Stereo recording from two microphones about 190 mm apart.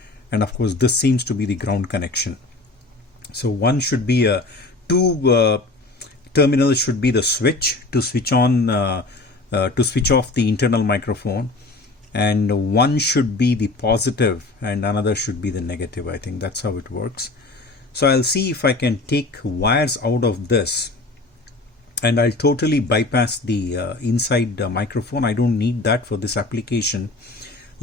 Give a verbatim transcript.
And of course, this seems to be the ground connection. So one should be a two uh, terminals should be the switch to switch on uh, uh, to switch off the internal microphone, and one should be the positive and another should be the negative. I think that's how it works. So I'll see if I can take wires out of this, and I'll totally bypass the uh, inside uh, microphone. I don't need that for this application.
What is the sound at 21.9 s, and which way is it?
Speech, 60° left (ahead or behind).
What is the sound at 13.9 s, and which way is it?
Speech, 60° left (ahead or behind).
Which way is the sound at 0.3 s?
60° left (ahead or behind).